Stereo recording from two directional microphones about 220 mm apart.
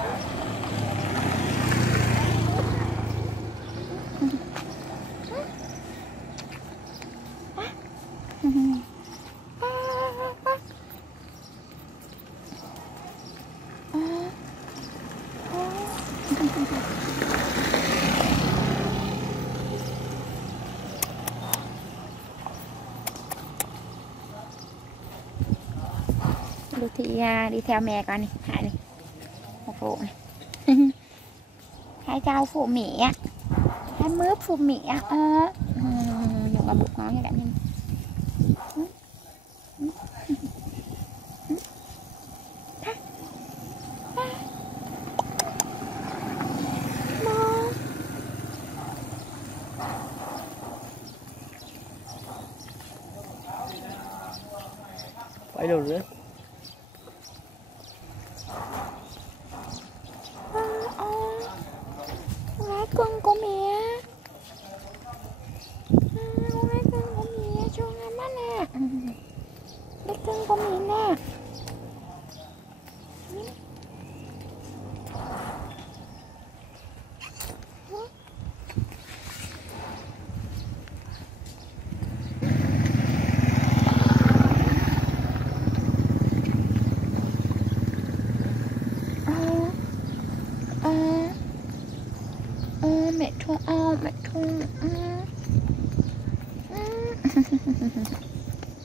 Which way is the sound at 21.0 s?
Centre (ahead or behind).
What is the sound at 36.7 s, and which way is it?
Speech, 20° right (ahead or behind).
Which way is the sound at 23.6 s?
Centre (ahead or behind).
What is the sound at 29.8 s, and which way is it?
Speech, centre (ahead or behind).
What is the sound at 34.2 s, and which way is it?
Speech, 5° right (ahead or behind).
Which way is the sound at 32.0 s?
5° right (ahead or behind).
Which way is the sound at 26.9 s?
10° right (ahead or behind).